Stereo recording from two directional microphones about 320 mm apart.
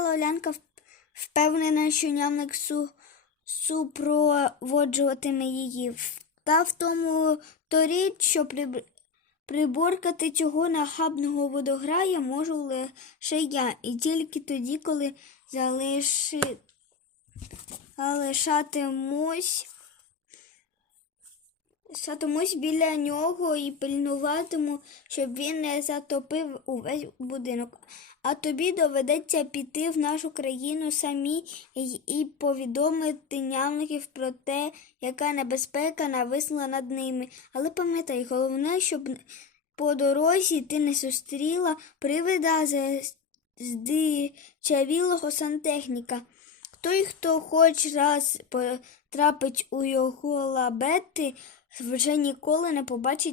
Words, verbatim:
Оленка впевнена, що нямник су, супроводжуватиме її. Та в тому то річ, що при, приборкати цього нахабного водограя можу лише я. І тільки тоді, коли залиши, залишатимусь, залишатимусь біля нього і пильнуватиму, щоб він не затопив увесь будинок. А тобі доведеться піти в нашу країну самі і повідомити нямників про те, яка небезпека нависла над ними. Але пам'ятай, головне, щоб по дорозі ти не зустріла привида здичавілого сантехніка. Той, хто хоч раз потрапить у його лабети, вже ніколи не побачить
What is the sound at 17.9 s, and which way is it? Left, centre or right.
A woman's voice, left.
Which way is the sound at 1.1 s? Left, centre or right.
Left.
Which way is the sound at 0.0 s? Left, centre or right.
Left.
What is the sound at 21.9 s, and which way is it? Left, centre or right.
A woman's voice, left.